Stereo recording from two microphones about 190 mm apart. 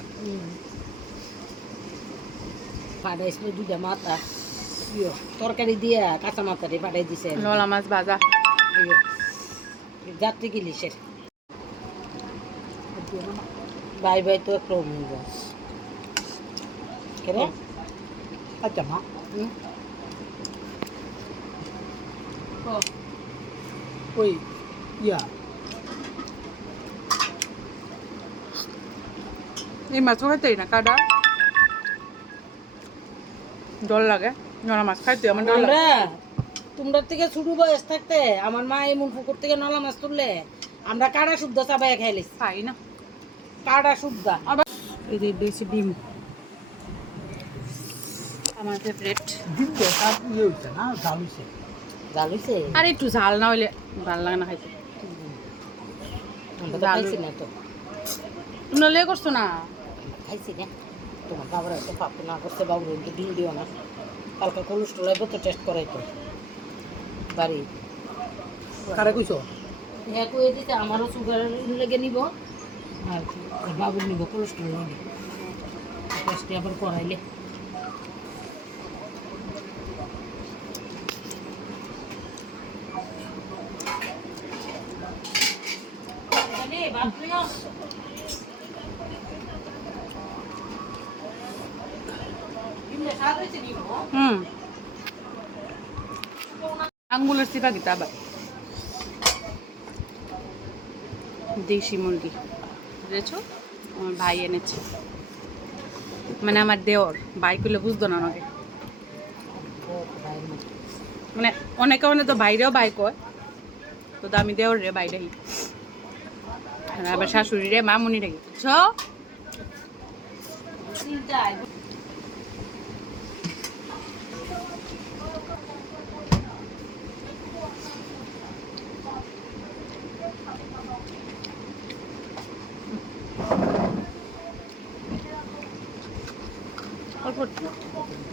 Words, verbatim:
ফাটাইছিল দুইটা মাথা তরকারি দিয়া কাঁচা মাথারে ফাটাই দিছে নলা মাছ ভাজা যাত্রী ইলিশের বাই বাই তো একটু কেন আচ্ছা মা ওই ইয়া এই মাছ খাইতেই না কাটা ডর লাগে নলা মাছ খাইতে আমার ডর লাগে তোমরা থেকে ছোট বয়স থাকতে আমার মা এমন পুকুর থেকে নলা মাছ তুললে আমরা কাটা শুদ্ধ চাবাই খাইলে খাই না কাটা শুদ্ধ আবার এই যে বেশি ডিম আমার ফেভারিট ডিম তো সব ইয়ে হইছে না ঝাল হইছে ঝাল হইছে আর একটু ঝাল না হইলে ভালো লাগে না খাইতে আমরা খাইছি না তো তোমরা লে করছো না খাইছি না তোমার বাবার তো পাপ না করতে বাবুর তো ডিম দিও না কালকে কোলেস্ট্রল আইবো তো টেস্ট করাই তো বাড়ি কারে কইছো হ্যাঁ কই দিতে আমারও সুগার লেগে নিব আর বাবুর নিব কোলেস্ট্রল নিব টেস্ট আবার করাইলে মানে বাপরিয়া হুম আঙ্গুলের চিপা গিতা আবার দেশি মুরগি বুঝেছো আমার ভাই এনেছে মানে আমার দেওর ভাই করলে বুঝতো না আমাকে মানে অনেকে অনেক তো বাইরেও ভাই কয় তো আমি দেওর রে বাইরেই আবার শাশুড়ি রে মামুনি রে বুঝছ অল্প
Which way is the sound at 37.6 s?
20° left (ahead or behind).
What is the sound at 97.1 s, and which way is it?
Speech, 15° left (ahead or behind).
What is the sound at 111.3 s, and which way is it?
Speech, 10° left (ahead or behind).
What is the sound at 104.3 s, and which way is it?
Speech, 10° left (ahead or behind).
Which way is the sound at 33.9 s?
10° left (ahead or behind).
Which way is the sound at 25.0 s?
15° left (ahead or behind).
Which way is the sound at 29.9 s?
15° left (ahead or behind).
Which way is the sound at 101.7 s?
15° left (ahead or behind).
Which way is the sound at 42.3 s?
15° left (ahead or behind).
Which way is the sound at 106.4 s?
15° left (ahead or behind).